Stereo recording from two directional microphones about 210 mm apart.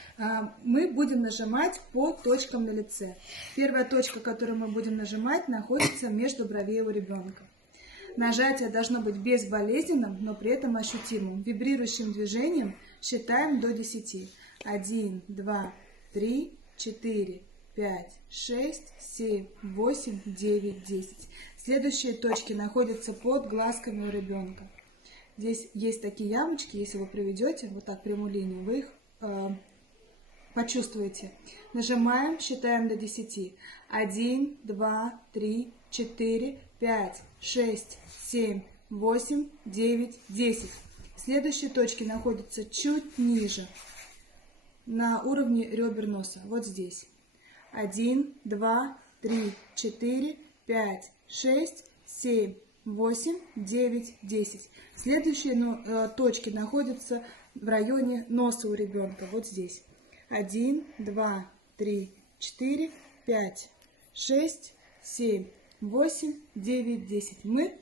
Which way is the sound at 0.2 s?
50° right (ahead or behind).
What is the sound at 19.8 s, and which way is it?
A woman's voice, 50° right (ahead or behind).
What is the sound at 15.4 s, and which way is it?
A woman's voice, 50° right (ahead or behind).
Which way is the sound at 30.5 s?
45° right (ahead or behind).